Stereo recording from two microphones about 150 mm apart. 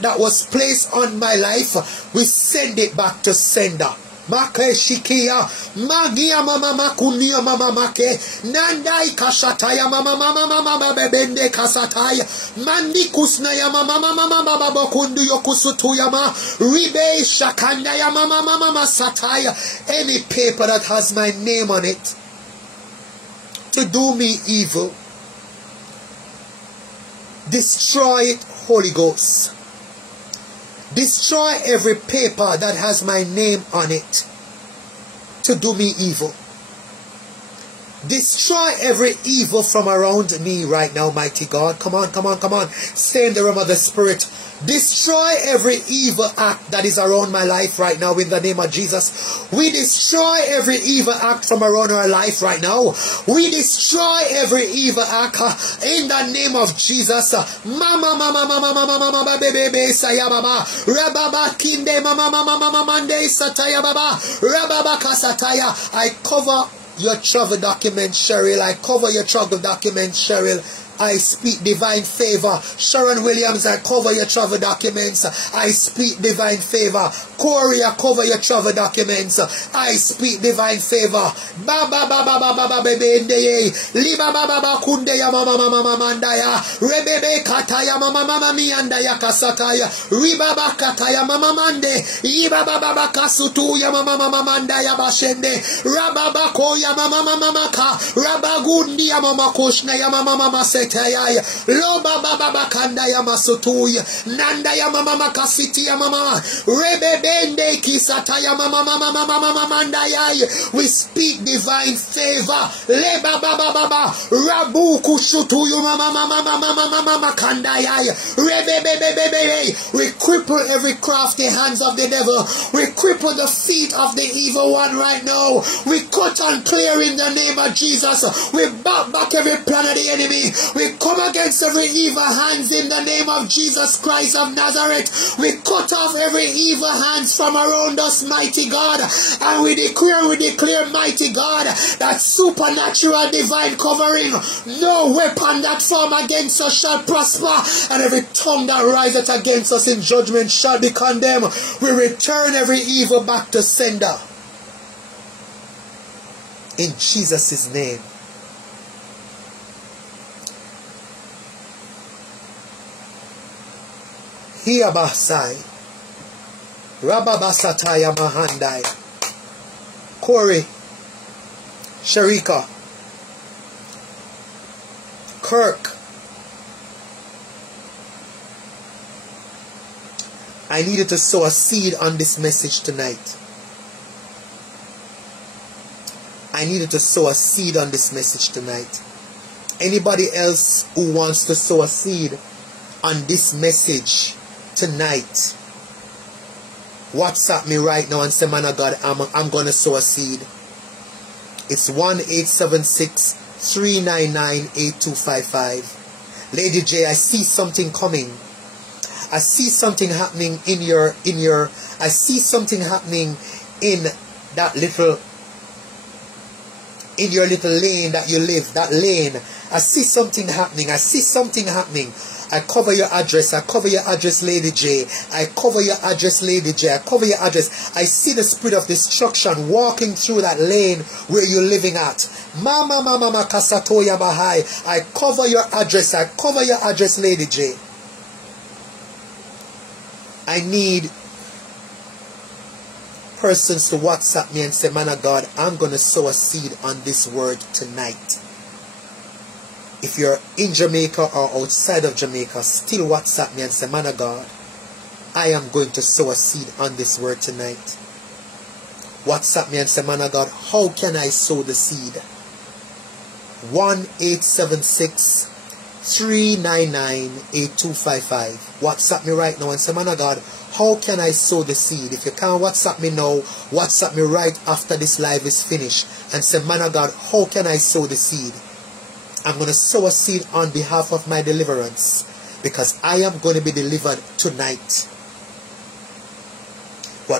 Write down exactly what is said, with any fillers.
that was placed on my life, we send it back to sender. Make shikia magia mama makunia mama make nandai kashataya mama mama mama bebende kasataya mandikusna ya mama mama mama bokundu yokusutu yama ribe shakanda ya mama mama sataya. Any paper that has my name on it to do me evil, destroy it, Holy Ghost. Destroy every paper that has my name on it to do me evil. Destroy every evil from around me right now, mighty God. Come on, come on, come on. Stay in the realm of the Spirit. Destroy every evil act that is around my life right now in the name of Jesus. We destroy every evil act from around our life right now. We destroy every evil act uh, in the name of Jesus. Mama, mama, mama, mama, mama, mama, baby, saya baba, rababa kinde, mama, mama, mama, mande sataya baba, rababa kasataya. I cover your travel document, Cheryl. I cover your travel document, Cheryl. I speak divine favor. Sharon Williams, I cover your travel documents. I speak divine favor. Corey, I cover your travel documents. I speak divine favor. Baba baba baba baba bende liba baba baba kunde ya mama mama mama ndaya rebebe kataya mama mama mianda ya kasataya riba bakataya mama mande iba baba baba kasutu ya mama mama manda ya bashende rababa ko ya mama mama maka rabagundi ya mama kushna ya mama mama setaya loba baba bakanda ya masutu nanda ya mama maka siti ya mama rebebe bende kisataya mama mama mama mama manda ya. We speak divine favor. Le baba baba baba rabu kushutu yu mama mama mama mama mama kanda ya. Rebebebebebe. We cripple every crafty hands of the devil. We cripple the feet of the evil one right now. We cut and clear in the name of Jesus. We back back every plan of the enemy. We come against every evil hands in the name of Jesus Christ of Nazareth. We cut off every evil hands from around us, mighty God. And we declare, we declare, mighty God, that supernatural divine covering, no weapon that form against us shall prosper, and every tongue that riseth against us in judgment shall be condemned. We return every evil back to sender. In Jesus' name. Hiabasai. Rababasataya Mahandai. Corey. Sharika. Kirk. I needed to sow a seed on this message tonight. I needed to sow a seed on this message tonight. Anybody else who wants to sow a seed on this message tonight, WhatsApp me right now and say, man of God, I'm, I'm going to sow a seed. It's one eight seven six, three nine nine, eight two five five. Lady J, I see something coming. I see something happening in your, in your, I see something happening in that little, in your little lane that you live, that lane. I see something happening. I see something happening. I cover your address. I cover your address, Lady J. I cover your address, Lady J. I cover your address. I see the spirit of destruction walking through that lane where you're living at. Mama, mama, mama, kasatoya bahai. I cover your address. I cover your address, Lady J. I need persons to WhatsApp me and say, man of God, I'm going to sow a seed on this word tonight. If you're in Jamaica or outside of Jamaica, still WhatsApp me and say, man of God, I am going to sow a seed on this word tonight. WhatsApp me and say, man of God, how can I sow the seed? one eight seven six, three nine nine, eight two five five. WhatsApp me right now and say, man of God, how can I sow the seed? If you can't WhatsApp me now, WhatsApp me right after this live is finished and say, man of God, how can I sow the seed? I'm going to sow a seed on behalf of my deliverance, because I am going to be delivered tonight. But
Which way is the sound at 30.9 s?
30° right (ahead or behind).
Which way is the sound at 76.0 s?
30° right (ahead or behind).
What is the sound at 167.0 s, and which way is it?
Speech, 25° right (ahead or behind).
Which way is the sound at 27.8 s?
25° right (ahead or behind).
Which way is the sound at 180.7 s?
15° right (ahead or behind).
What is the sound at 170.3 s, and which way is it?
Speech, 25° right (ahead or behind).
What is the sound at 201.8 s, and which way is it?
Speech, 25° right (ahead or behind).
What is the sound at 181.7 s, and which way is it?
Speech, 25° right (ahead or behind).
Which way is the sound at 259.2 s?
25° right (ahead or behind).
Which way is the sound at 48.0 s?
25° right (ahead or behind).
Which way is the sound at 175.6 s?
20° right (ahead or behind).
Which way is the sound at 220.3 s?
25° right (ahead or behind).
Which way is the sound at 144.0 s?
30° right (ahead or behind).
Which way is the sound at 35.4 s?
30° right (ahead or behind).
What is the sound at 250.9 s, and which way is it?
Speech, 25° right (ahead or behind).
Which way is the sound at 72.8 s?
30° right (ahead or behind).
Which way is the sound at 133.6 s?
25° right (ahead or behind).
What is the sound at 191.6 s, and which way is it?
Speech, 30° right (ahead or behind).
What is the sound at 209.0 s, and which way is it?
Whispering, 25° right (ahead or behind).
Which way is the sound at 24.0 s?
30° right (ahead or behind).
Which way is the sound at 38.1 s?
25° right (ahead or behind).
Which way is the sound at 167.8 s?
20° right (ahead or behind).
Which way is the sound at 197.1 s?
25° right (ahead or behind).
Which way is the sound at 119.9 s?
30° right (ahead or behind).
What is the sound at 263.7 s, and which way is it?
Speech, 25° right (ahead or behind).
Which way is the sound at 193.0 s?
30° right (ahead or behind).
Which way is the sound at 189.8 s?
25° right (ahead or behind).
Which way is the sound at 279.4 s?
25° right (ahead or behind).